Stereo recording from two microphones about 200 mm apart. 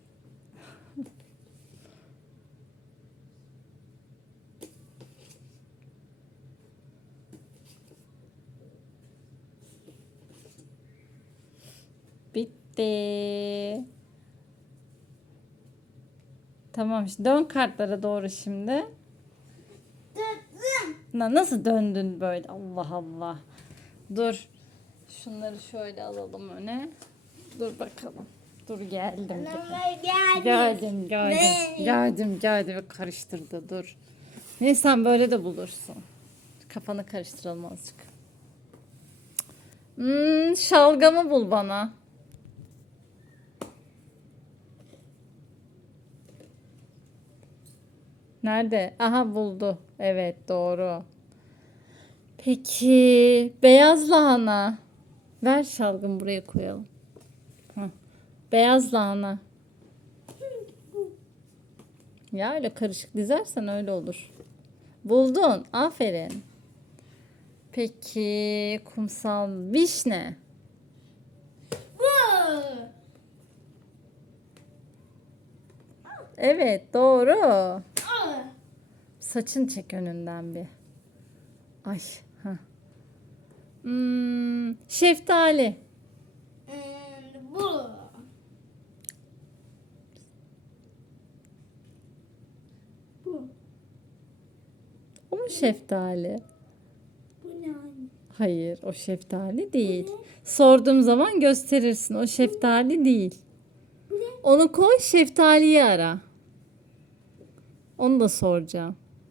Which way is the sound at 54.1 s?
20° right (ahead or behind).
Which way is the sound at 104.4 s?
45° right (ahead or behind).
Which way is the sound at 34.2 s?
35° right (ahead or behind).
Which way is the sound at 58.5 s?
30° right (ahead or behind).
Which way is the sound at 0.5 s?
5° right (ahead or behind).